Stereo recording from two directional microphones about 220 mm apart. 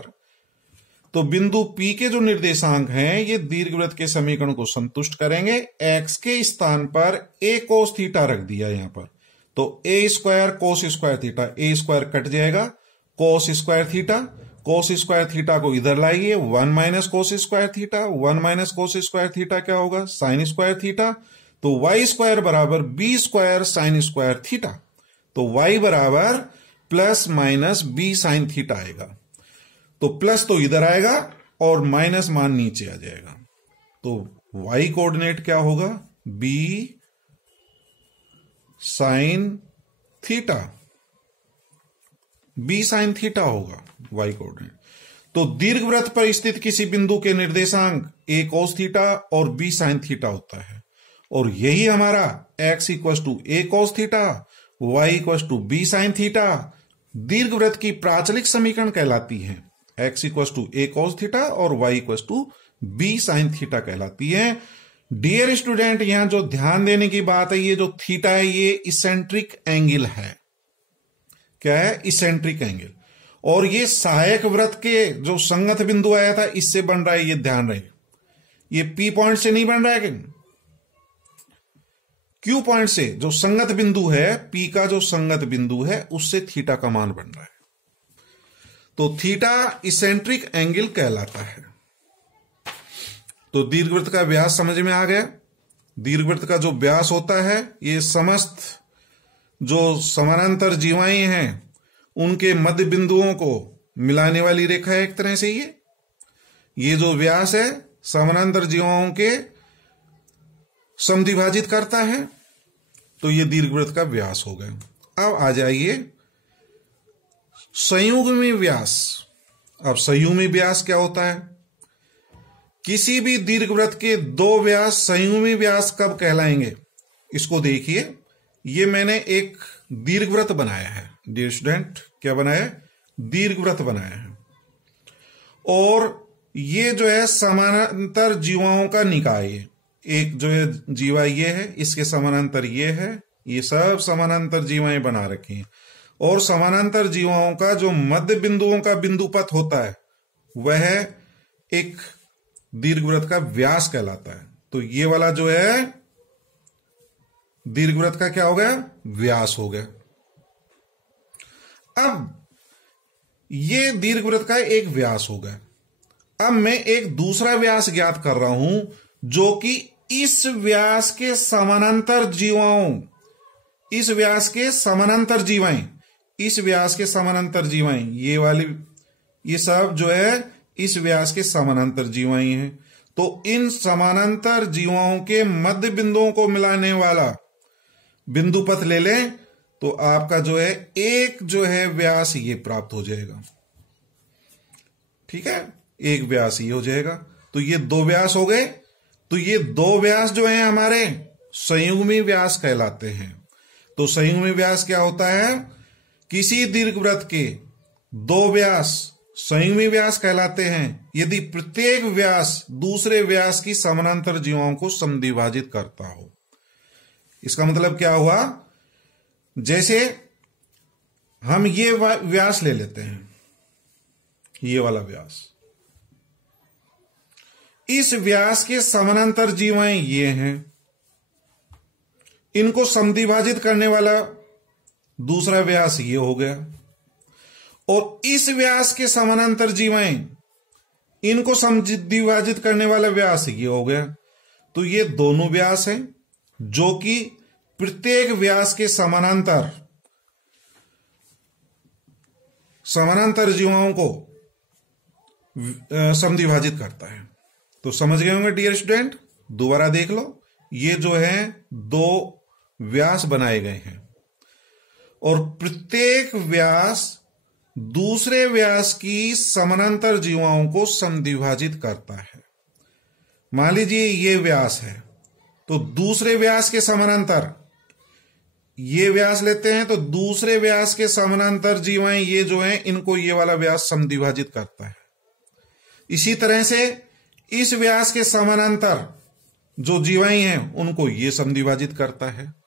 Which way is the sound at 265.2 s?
40° right (ahead or behind).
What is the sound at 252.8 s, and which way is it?
Speech, 45° right (ahead or behind).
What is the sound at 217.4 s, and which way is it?
Speech, 45° right (ahead or behind).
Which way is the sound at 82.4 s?
40° right (ahead or behind).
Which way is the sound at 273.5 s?
45° right (ahead or behind).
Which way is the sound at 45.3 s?
40° right (ahead or behind).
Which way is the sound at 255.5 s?
45° right (ahead or behind).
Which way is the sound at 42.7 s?
40° right (ahead or behind).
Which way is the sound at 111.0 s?
45° right (ahead or behind).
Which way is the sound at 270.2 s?
45° right (ahead or behind).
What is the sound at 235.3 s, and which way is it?
A man's voice, 40° right (ahead or behind).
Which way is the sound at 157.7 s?
45° right (ahead or behind).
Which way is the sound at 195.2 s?
45° right (ahead or behind).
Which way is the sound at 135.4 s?
40° right (ahead or behind).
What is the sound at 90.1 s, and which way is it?
A man's voice, 45° right (ahead or behind).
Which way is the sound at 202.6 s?
45° right (ahead or behind).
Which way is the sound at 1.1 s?
35° right (ahead or behind).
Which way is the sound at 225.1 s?
40° right (ahead or behind).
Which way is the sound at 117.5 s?
45° right (ahead or behind).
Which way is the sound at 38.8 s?
40° right (ahead or behind).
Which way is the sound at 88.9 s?
45° right (ahead or behind).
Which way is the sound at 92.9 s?
50° right (ahead or behind).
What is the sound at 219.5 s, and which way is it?
Speech, 40° right (ahead or behind).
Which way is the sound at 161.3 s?
45° right (ahead or behind).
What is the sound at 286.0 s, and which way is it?
Speech, 45° right (ahead or behind).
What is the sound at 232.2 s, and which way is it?
A man's voice, 40° right (ahead or behind).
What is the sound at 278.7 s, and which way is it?
Speech, 45° right (ahead or behind).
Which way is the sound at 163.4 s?
40° right (ahead or behind).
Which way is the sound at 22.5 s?
35° right (ahead or behind).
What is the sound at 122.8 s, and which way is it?
Speech, 45° right (ahead or behind).